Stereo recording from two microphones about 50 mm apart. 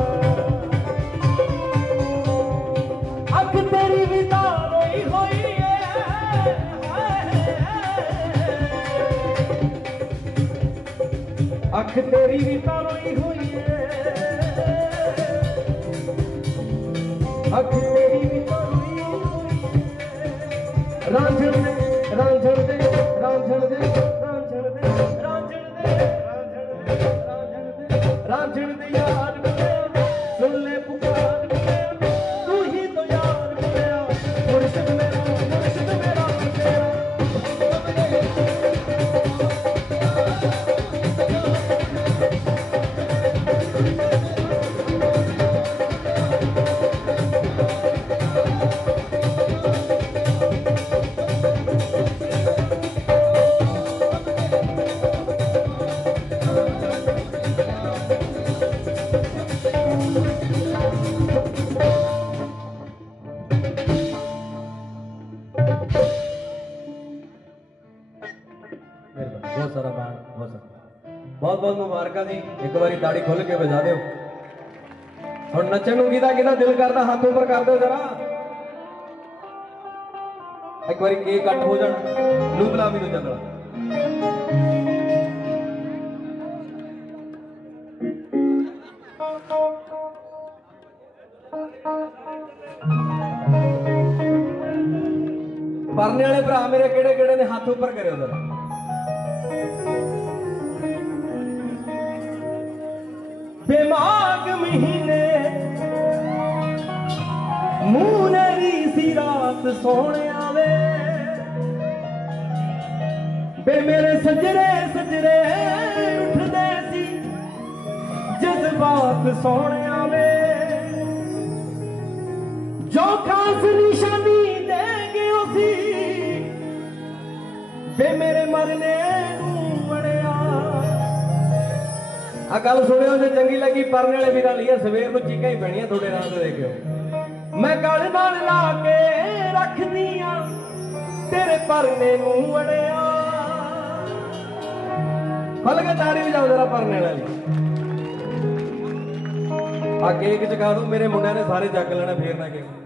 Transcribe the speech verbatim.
अख तेरी भी तारोई हुई है, अख तेरी भी तारोई हुई है। रांझण दे रांझण दे रांझण दे रांझण दे रांझण दे रांझण दे रांझण दे यार मेरा सुन ले पुकार मेरा, तू ही तो यार मेरा मुर्शिद मेरा मुर्शिद मेरा तेरा। बहुत सारा बार बहुत सारा बहुत बहुत मुबारक जी। एक बारी ताड़ी खोल के बजा दो। और नचन नूं किदा किदा दिल करदा हाथ ऊपर कर दो जरा। एक बारी केक कट हो जाण लूबला भी दूजा गला। परने वाले भरा मेरे केड़े केड़े ने हाथ ऊपर करो जरा। बेमाग महीने मूनरी सी रात सोने आवे, बे मेरे सजरे सजरे उठदे सी जज्बात सोने आवे। जो खास निशानी दे गयो सी बे मेरे मरने आ गल सुनियो जे चंगी लगी परने वाले भी लिया सवेर को चीका ही पैनिया थोड़े रात देखियो। मैं गल नाल ला के रख दिया तेरे परने नूं वड़िया। फल के ताड़ी बजाओ जरा परने वाली। आ केक चका दो मेरे मुंडिया ने सारे जग लेना फिर ना के।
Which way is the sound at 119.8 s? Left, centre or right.
Centre.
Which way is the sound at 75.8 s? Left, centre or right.
Centre.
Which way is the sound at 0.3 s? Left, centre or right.
Right.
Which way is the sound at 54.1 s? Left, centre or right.
Centre.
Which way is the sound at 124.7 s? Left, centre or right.
Right.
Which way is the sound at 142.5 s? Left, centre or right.
Right.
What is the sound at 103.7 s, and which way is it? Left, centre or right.
Music, centre.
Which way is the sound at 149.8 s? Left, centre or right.
Centre.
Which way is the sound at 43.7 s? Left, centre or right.
Centre.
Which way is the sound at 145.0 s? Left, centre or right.
Centre.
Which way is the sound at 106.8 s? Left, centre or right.
Centre.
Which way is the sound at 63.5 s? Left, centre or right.
Centre.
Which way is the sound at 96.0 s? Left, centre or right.
Centre.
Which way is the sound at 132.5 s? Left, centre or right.
Right.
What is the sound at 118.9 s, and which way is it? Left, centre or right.
Music, centre.